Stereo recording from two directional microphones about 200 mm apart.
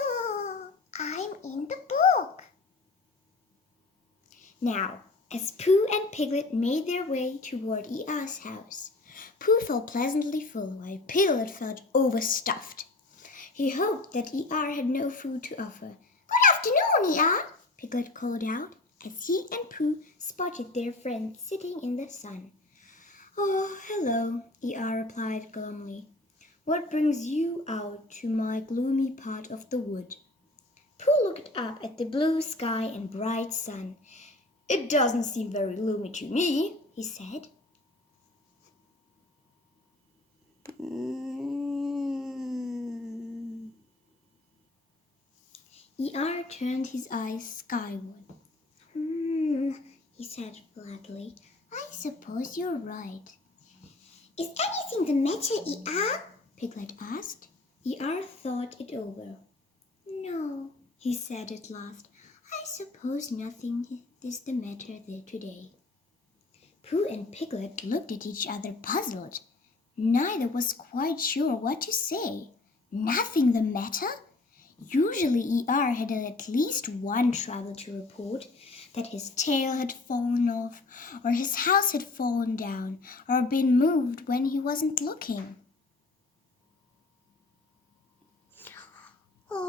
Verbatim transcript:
Oh, I'm in the book. Now, as Pooh and Piglet made their way toward Eeyore's house, Pooh felt pleasantly full while Piglet felt overstuffed. He hoped that Eeyore had no food to offer. Good afternoon, Eeyore, Piglet called out as he and Pooh spotted their friend sitting in the sun. Oh, hello, Eeyore replied glumly. What brings you out to my gloomy part of the wood? Pooh looked up at the blue sky and bright sun. It doesn't seem very gloomy to me, he said. Mm. Eeyore turned his eyes skyward. Hmm, he said flatly. I suppose you're right. Is anything the matter, Eeyore? Piglet asked. Eeyore thought it over. No, he said at last. I suppose nothing is the matter there today. Pooh and Piglet looked at each other puzzled. Neither was quite sure what to say. Nothing the matter? Usually Eeyore had at least one trouble to report, that his tail had fallen off, or his house had fallen down, or been moved when he wasn't looking.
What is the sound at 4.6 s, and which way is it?
A woman's voice, 35° left (ahead or behind).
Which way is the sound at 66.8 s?
30° left (ahead or behind).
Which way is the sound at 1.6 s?
35° left (ahead or behind).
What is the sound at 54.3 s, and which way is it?
Speech, 30° left (ahead or behind).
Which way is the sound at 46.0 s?
30° left (ahead or behind).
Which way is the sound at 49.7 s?
30° left (ahead or behind).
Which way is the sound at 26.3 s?
40° left (ahead or behind).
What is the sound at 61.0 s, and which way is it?
Speech, 35° left (ahead or behind).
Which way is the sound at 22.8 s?
40° left (ahead or behind).